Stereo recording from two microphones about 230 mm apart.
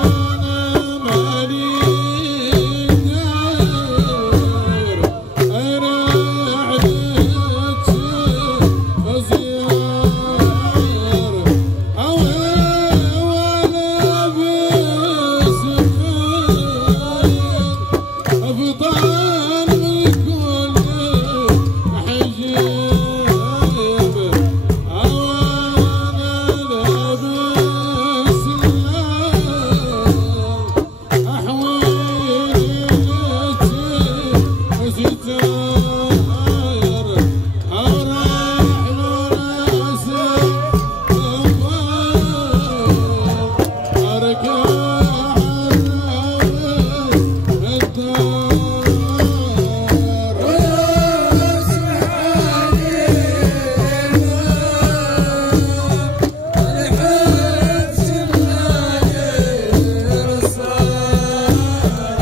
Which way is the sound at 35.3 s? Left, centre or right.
Right.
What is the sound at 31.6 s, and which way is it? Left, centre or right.
Music, right.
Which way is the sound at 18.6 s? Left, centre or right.
Right.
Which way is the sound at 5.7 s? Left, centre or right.
Right.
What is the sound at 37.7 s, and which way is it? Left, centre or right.
Music, right.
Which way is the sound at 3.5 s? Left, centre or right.
Right.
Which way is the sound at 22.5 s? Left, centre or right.
Right.